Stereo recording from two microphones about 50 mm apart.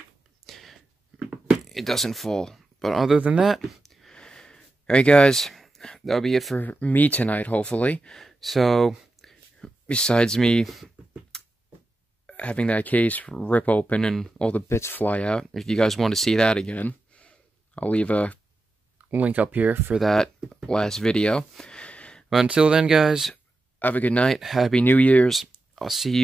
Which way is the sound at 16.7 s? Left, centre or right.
Left.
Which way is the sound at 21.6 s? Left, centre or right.
Centre.